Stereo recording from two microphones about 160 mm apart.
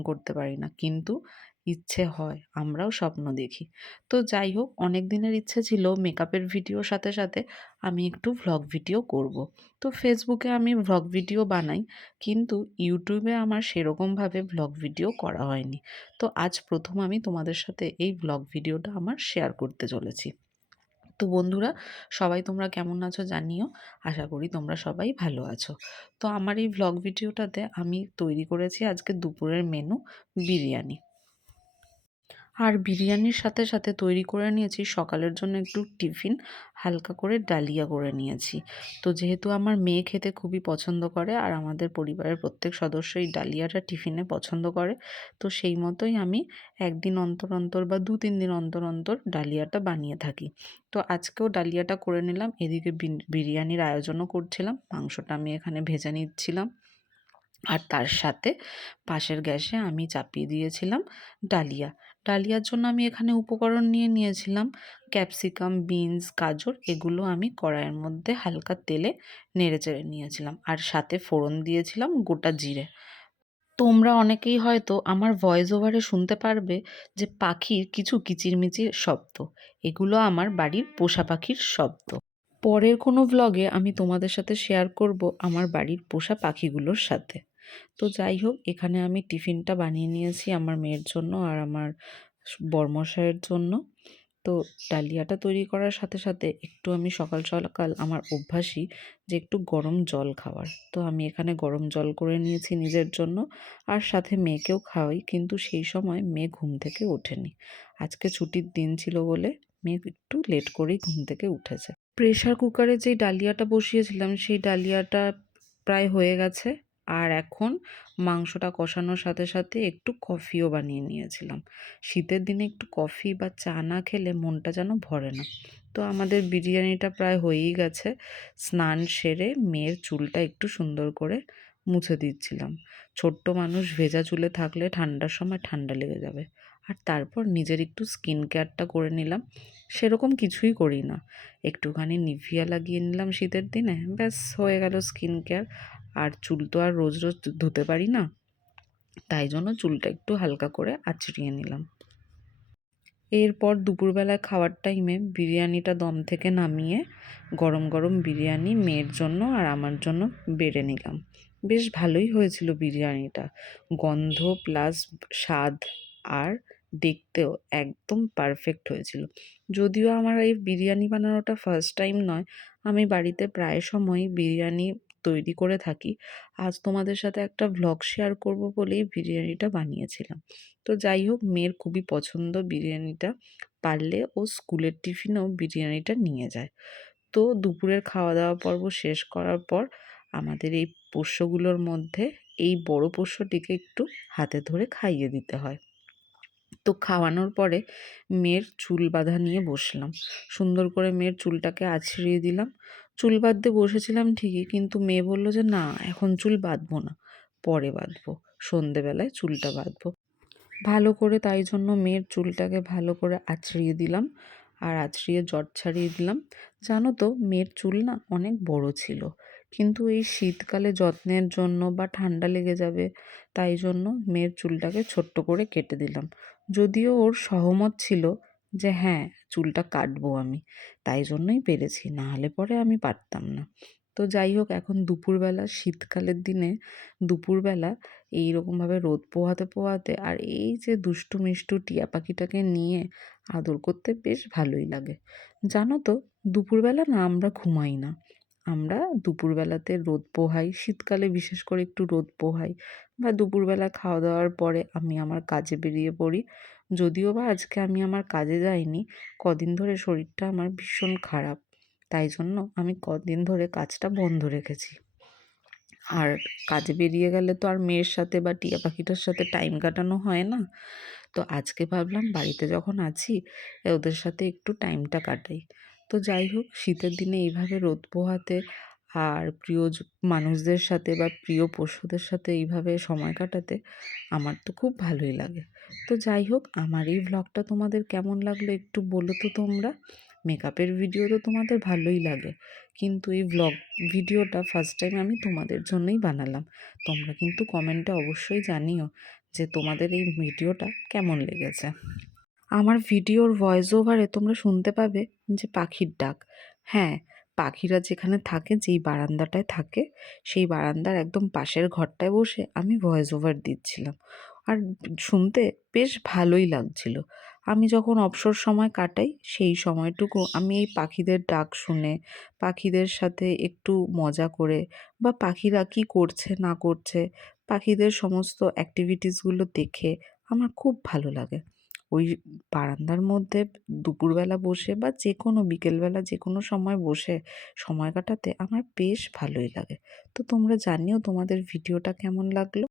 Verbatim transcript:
করতে পারি না, কিন্তু ইচ্ছে হয়, আমরাও স্বপ্ন দেখি। তো যাই হোক, অনেক দিনের ইচ্ছে ছিল মেকআপের ভিডিওর সাথে সাথে আমি একটু ভ্লগ ভিডিও করব। তো ফেসবুকে আমি ভ্লগ ভিডিও বানাই, কিন্তু ইউটিউবে আমার সেরকমভাবে ভ্লগ ভিডিও করা হয়নি। তো আজ প্রথম আমি তোমাদের সাথে এই ভ্লগ ভিডিওটা আমার শেয়ার করতে চলেছি। তো বন্ধুরা, সবাই তোমরা কেমন আছো জানিও, আশা করি তোমরা সবাই ভালো আছো। তো আমার এই ভ্লগ ভিডিওটাতে আমি তৈরি করেছি আজকে দুপুরের মেনু বিরিয়ানি, আর বিরিয়ানির সাথে সাথে তৈরি করে নিয়েছি সকালের জন্য একটু টিফিন, হালকা করে ডালিয়া করে নিয়েছি। তো যেহেতু আমার মেয়ে খেতে খুবই পছন্দ করে আর আমাদের পরিবারের প্রত্যেক সদস্যই ডালিয়াটা টিফিনে পছন্দ করে, তো সেই মতোই আমি একদিন অন্তর অন্তর বা দু তিন দিন অন্তর অন্তর ডালিয়াটা বানিয়ে থাকি। তো আজকেও ডালিয়াটা করে নিলাম, এদিকে বিরিয়ানির আয়োজনও করছিলাম, মাংসটা আমি এখানে ভেজে নিচ্ছিলাম, আর তার সাথে পাশের গ্যাসে আমি চাপিয়ে দিয়েছিলাম ডালিয়া। ডালিয়ার জন্য আমি এখানে উপকরণ নিয়ে নিয়েছিলাম ক্যাপসিকাম, বিনস, গাজর, এগুলো আমি কড়াইয়ের মধ্যে হালকা তেলে নেড়ে চেড়ে নিয়েছিলাম, আর সাথে ফোড়ন দিয়েছিলাম গোটা জিরে। তোমরা অনেকেই হয়তো আমার ভয়েস ওভারে শুনতে পারবে যে পাখির কিছু কিচিরমিচির শব্দ, এগুলো আমার বাড়ির পোষা পাখির শব্দ। পরের কোনো ভ্লগে আমি তোমাদের সাথে শেয়ার করব আমার বাড়ির পোষা পাখিগুলোর সাথে। তো যাই হোক, এখানে আমি টিফিনটা বানিয়ে নিয়েছি আমার মেয়ের জন্য আর আমার বরমশাইয়ের জন্য। তো ডালিয়াটা তৈরি করার সাথে সাথে একটু আমি সকাল সকাল আমার অভ্যাসই যে একটু গরম জল খাওয়ার, তো আমি এখানে গরম জল করে নিয়েছি নিজের জন্য, আর সাথে মেয়েকেও খাওয়াই, কিন্তু সেই সময় মেয়ে ঘুম থেকে ওঠেনি। আজকে ছুটির দিন ছিল বলে মেয়ে একটু লেট করেই ঘুম থেকে উঠেছে। প্রেশার কুকারে যেই ডালিয়াটা বসিয়েছিলাম সেই ডালিয়াটা প্রায় হয়ে গেছে, আর এখন মাংসটা কষানোর সাথে সাথে একটু কফিও বানিয়ে নিয়েছিলাম। শীতের দিনে একটু কফি বা চা না খেলে মনটা যেন ভরে না। তো আমাদের বিরিয়ানিটা প্রায় হয়েই গেছে। স্নান সেরে মেয়ের চুলটা একটু সুন্দর করে মুছে দিচ্ছিলাম। ছোট্ট মানুষ ভেজা চুলে থাকলে ঠান্ডার সময় ঠান্ডা লেগে যাবে, আর তারপর নিজের একটু স্কিন কেয়ারটা করে নিলাম। সেরকম কিছুই করি না, একটুখানি নিভিয়া লাগিয়ে নিলাম শীতের দিনে, ব্যাস হয়ে গেল স্কিন কেয়ার। আর চুল তো আর রোজ রোজ ধুতে পারি না, তাই জন্য চুলটা একটু হালকা করে আঁচড়িয়ে নিলাম। এরপর দুপুরবেলায় খাওয়ার টাইমে বিরিয়ানিটা দম থেকে নামিয়ে গরম গরম বিরিয়ানি মেয়ের জন্য আর আমার জন্য বেড়ে নিলাম। বেশ ভালোই হয়েছিল বিরিয়ানিটা, গন্ধ প্লাস স্বাদ আর দেখতেও একদম পারফেক্ট হয়েছিল। যদিও আমার এই বিরিয়ানি বানানোটা ফার্স্ট টাইম নয়, আমি বাড়িতে প্রায় সময় বিরিয়ানি তৈরি করে থাকি। আজ তোমাদের সাথে একটা ভ্লগ শেয়ার করব বলেই বিরিয়ানিটা বানিয়েছিলাম। তো যাই হোক, মেয়ের খুবই পছন্দ বিরিয়ানিটা, পারলে ও স্কুলের টিফিনেও বিরিয়ানিটা নিয়ে যায়। তো দুপুরের খাওয়া দাওয়া পর্ব শেষ করার পর আমাদের এই পোষ্যগুলোর মধ্যে এই বড় পোষ্যটিকে একটু হাতে ধরে খাইয়ে দিতে হয়। তো খাওয়ানোর পরে মেয়ের চুল বাঁধা নিয়ে বসলাম। সুন্দর করে মেয়ের চুলটাকে আছড়িয়ে দিলাম। চুল বাঁধতে বসেছিলাম ঠিকই, কিন্তু মেয়ে বলল যে না, এখন চুল বাঁধবো না, পরে বাঁধবো, সন্ধেবেলায় চুলটা বাঁধবো। ভালো করে তাই জন্য মেয়ের চুলটাকে ভালো করে আছড়িয়ে দিলাম আর আছড়িয়ে জট ছাড়িয়ে দিলাম। জানো তো, মেয়ের চুল না অনেক বড় ছিল, কিন্তু এই শীতকালে যত্নের জন্য বা ঠান্ডা লেগে যাবে তাই জন্য মেয়ের চুলটাকে ছোট্ট করে কেটে দিলাম। যদিও ওর সহমত ছিল যে হ্যাঁ চুলটা কাটবো আমি, তাই জন্যই পেরেছি, না হলে পরে আমি পারতাম না। তো যাই হোক, এখন দুপুরবেলা, শীতকালের দিনে দুপুরবেলা এইরকমভাবে রোদ পোহাতে পোহাতে আর এই যে দুষ্টু মিষ্টু টিয়া পাখিটাকে নিয়ে আদর করতে বেশ ভালোই লাগে। জানো তো, দুপুরবেলা না আমরা ঘুমাই না, আমরা দুপুরবেলাতে রোদ পোহাই, শীতকালে বিশেষ করে একটু রোদ পোহাই, বা দুপুরবেলা খাওয়া দাওয়ার পরে আমি আমার কাজে বেরিয়ে পড়ি। যদিও বা আজকে আমি আমার কাজে যাইনি, কদিন ধরে শরীরটা আমার ভীষণ খারাপ, তাই জন্য আমি কদিন ধরে কাজটা বন্ধ রেখেছি। আর কাজে বেরিয়ে গেলে তো আর মেয়ের সাথে বা টিয়া পাখিটার সাথে টাইম কাটানো হয় না। তো আজকে ভাবলাম বাড়িতে যখন আছি ওদের সাথে একটু টাইমটা কাটাই। তো যাই হোক, শীতের দিনে এইভাবে রোদ পোহাতে আর প্রিয় মানুষদের সাথে বা প্রিয় পশুদের সাথে এইভাবে সময় কাটাতে আমার তো খুব ভালোই লাগে। তো যাই হোক, আমার এই ভ্লগটা তোমাদের কেমন লাগলো একটু বলো তো তোমরা। মেকআপের ভিডিও তো তোমাদের ভালোই লাগে, কিন্তু এই ভ্লগ ভিডিওটা ফার্স্ট টাইম আমি তোমাদের জন্যই বানালাম। তোমরা কিন্তু কমেন্টে অবশ্যই জানিও যে তোমাদের এই ভিডিওটা কেমন লেগেছে। আমার ভিডিওর ভয়েস ওভারে তোমরা শুনতে পাবে যে পাখির ডাক। হ্যাঁ, পাখিরা যেখানে থাকে, যেই বারান্দাটায় থাকে, সেই বারান্দার একদম পাশের ঘরটায় বসে আমি ভয়েস ওভার দিচ্ছিলাম, আর শুনতে বেশ ভালোই লাগছিল। আমি যখন অবসর সময় কাটাই সেই সময়টুকু আমি এই পাখিদের ডাক শুনে, পাখিদের সাথে একটু মজা করে, বা পাখিরা কি করছে না করছে, পাখিদের সমস্ত অ্যাক্টিভিটিসগুলো দেখে আমার খুব ভালো লাগে। ওই বারান্দার মধ্যে দুপুরবেলা বসে বা যে কোনো বিকেলবেলা যে কোনো সময় বসে সময় কাটাতে আমার বেশ ভালোই লাগে। তো তোমরা জানিও তোমাদের ভিডিওটা কেমন লাগলো।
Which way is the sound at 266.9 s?
15° left (ahead or behind).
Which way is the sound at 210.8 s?
20° left (ahead or behind).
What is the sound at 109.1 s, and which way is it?
Speech, 10° left (ahead or behind).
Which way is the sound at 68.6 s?
5° left (ahead or behind).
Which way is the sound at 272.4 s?
20° left (ahead or behind).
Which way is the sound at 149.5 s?
10° left (ahead or behind).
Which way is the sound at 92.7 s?
5° left (ahead or behind).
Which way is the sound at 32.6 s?
10° left (ahead or behind).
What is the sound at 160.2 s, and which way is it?
Speech, 10° left (ahead or behind).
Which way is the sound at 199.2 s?
20° left (ahead or behind).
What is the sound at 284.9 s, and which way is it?
Speech, 25° left (ahead or behind).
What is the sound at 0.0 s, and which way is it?
Speech, 5° left (ahead or behind).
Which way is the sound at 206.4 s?
5° left (ahead or behind).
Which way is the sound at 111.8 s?
35° left (ahead or behind).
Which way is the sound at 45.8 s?
5° left (ahead or behind).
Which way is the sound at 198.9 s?
10° left (ahead or behind).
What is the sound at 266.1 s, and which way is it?
Speech, 15° left (ahead or behind).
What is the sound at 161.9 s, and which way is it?
Speech, 15° left (ahead or behind).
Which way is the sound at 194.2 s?
25° left (ahead or behind).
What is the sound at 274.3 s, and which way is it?
Speech, 20° left (ahead or behind).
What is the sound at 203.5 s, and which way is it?
Speech, 5° left (ahead or behind).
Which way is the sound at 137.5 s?
15° left (ahead or behind).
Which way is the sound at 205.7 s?
20° left (ahead or behind).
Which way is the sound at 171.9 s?
10° left (ahead or behind).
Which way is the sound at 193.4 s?
Centre (ahead or behind).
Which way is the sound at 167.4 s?
20° left (ahead or behind).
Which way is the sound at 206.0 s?
15° left (ahead or behind).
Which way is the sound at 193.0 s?
15° left (ahead or behind).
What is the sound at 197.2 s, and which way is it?
Speech, 5° left (ahead or behind).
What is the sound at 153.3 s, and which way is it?
Speech, 10° left (ahead or behind).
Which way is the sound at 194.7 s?
5° left (ahead or behind).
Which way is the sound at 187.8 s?
15° left (ahead or behind).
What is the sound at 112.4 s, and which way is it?
Speech, 20° left (ahead or behind).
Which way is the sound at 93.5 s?
5° left (ahead or behind).